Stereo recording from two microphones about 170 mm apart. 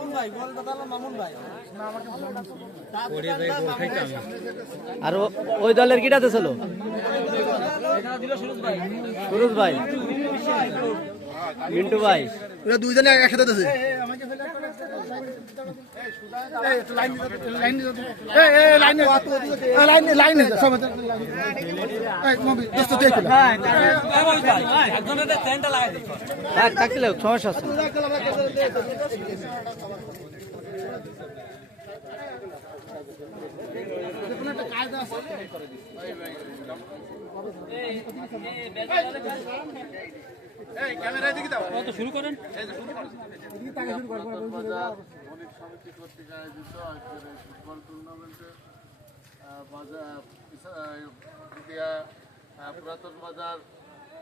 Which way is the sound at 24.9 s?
40° left (ahead or behind).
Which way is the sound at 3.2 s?
90° right.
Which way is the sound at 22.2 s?
75° right (ahead or behind).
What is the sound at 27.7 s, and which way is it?
A man's voice, 40° left (ahead or behind).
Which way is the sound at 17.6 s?
60° left (ahead or behind).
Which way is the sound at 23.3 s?
90° left.